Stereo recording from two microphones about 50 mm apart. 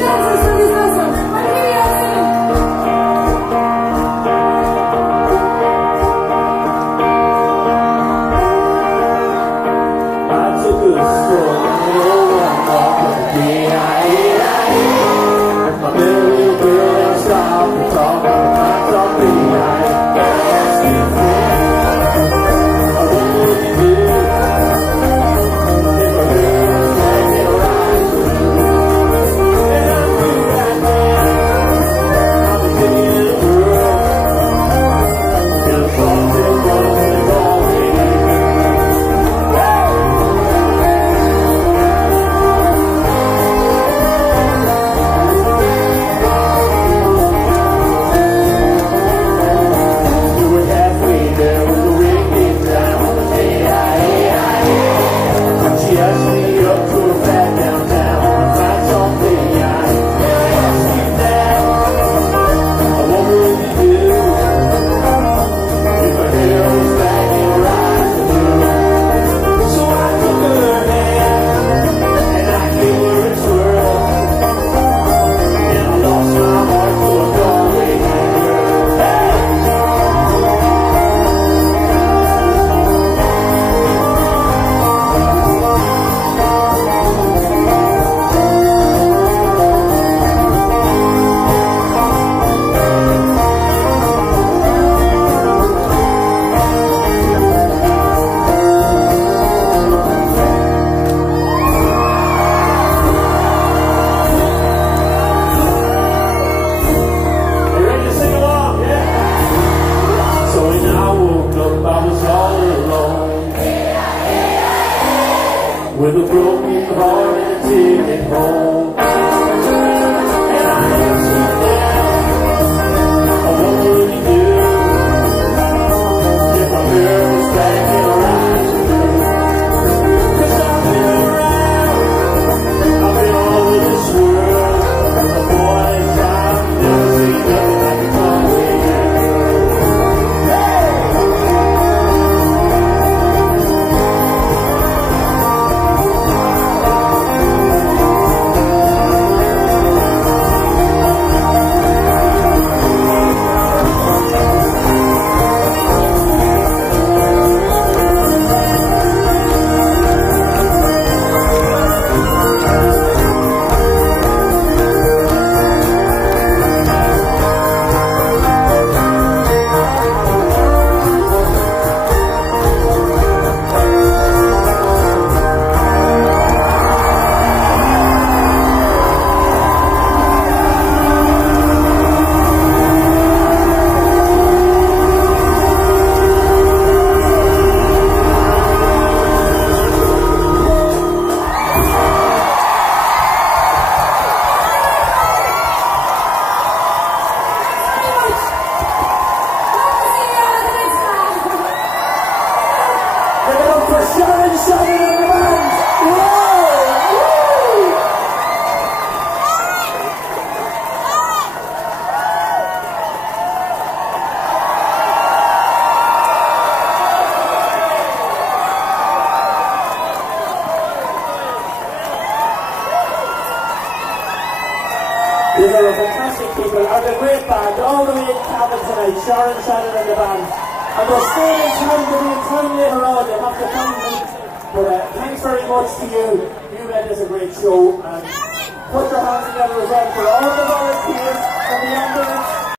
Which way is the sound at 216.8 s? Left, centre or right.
Right.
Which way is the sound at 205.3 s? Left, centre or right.
Right.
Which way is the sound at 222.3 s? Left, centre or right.
Right.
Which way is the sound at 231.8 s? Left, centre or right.
Right.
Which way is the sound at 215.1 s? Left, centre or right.
Right.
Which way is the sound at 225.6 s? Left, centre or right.
Right.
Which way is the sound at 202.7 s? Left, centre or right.
Right.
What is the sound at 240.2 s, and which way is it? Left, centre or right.
Speech, right.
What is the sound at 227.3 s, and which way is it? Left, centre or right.
Speech, right.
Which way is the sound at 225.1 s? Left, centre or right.
Right.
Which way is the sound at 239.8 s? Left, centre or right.
Centre.